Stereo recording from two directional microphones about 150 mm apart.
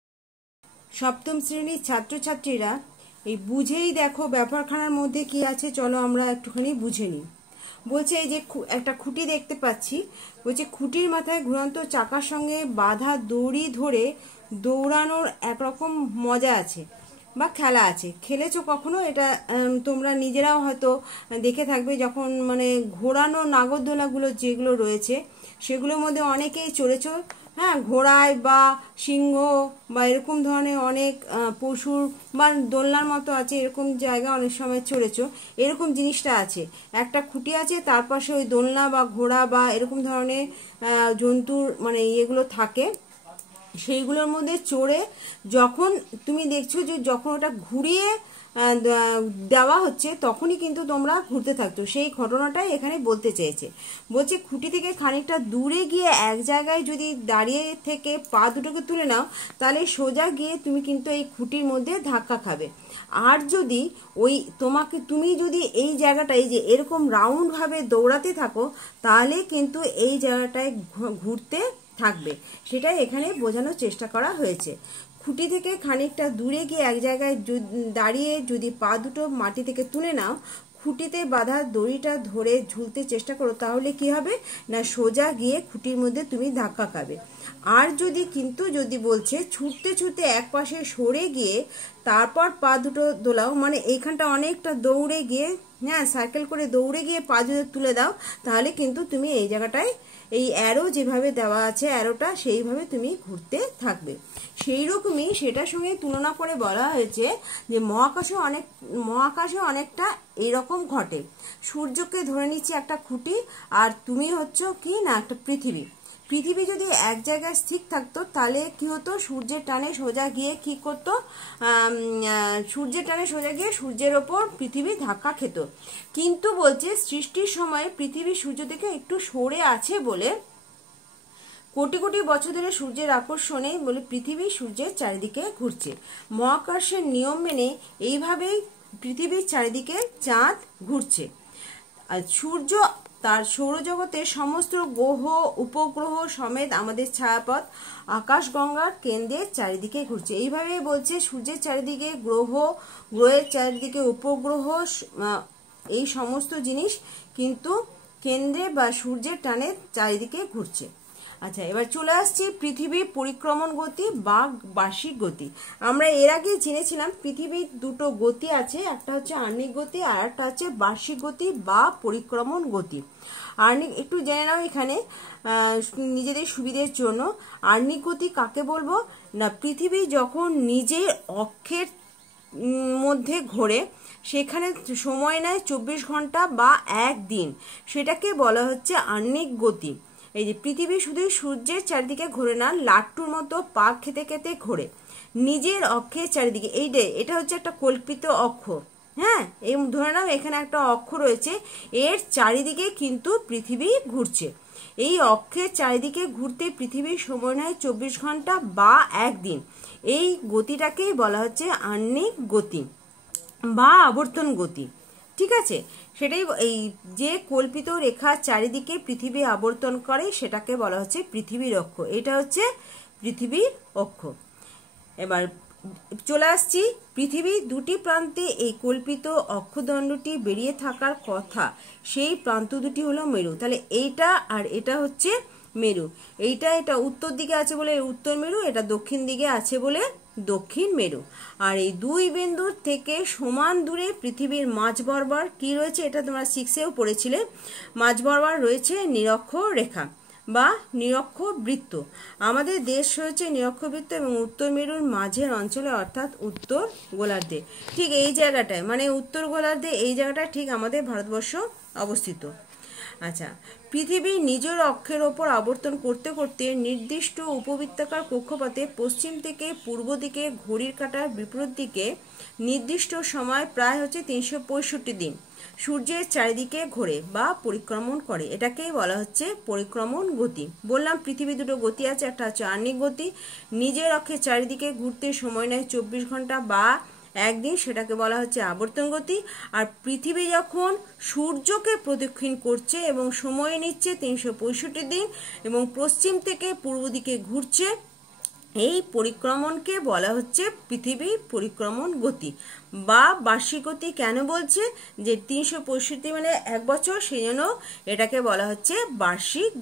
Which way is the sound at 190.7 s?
10° left (ahead or behind).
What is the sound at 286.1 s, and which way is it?
A woman's voice, 10° left (ahead or behind).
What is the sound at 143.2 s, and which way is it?
Speech, 30° left (ahead or behind).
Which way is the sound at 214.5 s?
15° left (ahead or behind).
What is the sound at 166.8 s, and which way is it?
A woman's voice, 20° left (ahead or behind).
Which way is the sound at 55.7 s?
15° left (ahead or behind).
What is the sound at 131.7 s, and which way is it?
Speech, 30° left (ahead or behind).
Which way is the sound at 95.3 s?
20° left (ahead or behind).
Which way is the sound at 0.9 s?
35° left (ahead or behind).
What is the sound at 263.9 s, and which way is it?
A woman's voice, 10° left (ahead or behind).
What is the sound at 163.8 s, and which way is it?
Speech, 30° left (ahead or behind).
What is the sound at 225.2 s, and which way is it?
A woman's voice, 15° left (ahead or behind).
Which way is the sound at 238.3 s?
15° left (ahead or behind).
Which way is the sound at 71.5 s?
25° left (ahead or behind).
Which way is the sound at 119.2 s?
20° left (ahead or behind).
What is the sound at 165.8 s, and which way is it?
Speech, 15° left (ahead or behind).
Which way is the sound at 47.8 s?
30° left (ahead or behind).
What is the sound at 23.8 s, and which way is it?
Speech, 30° left (ahead or behind).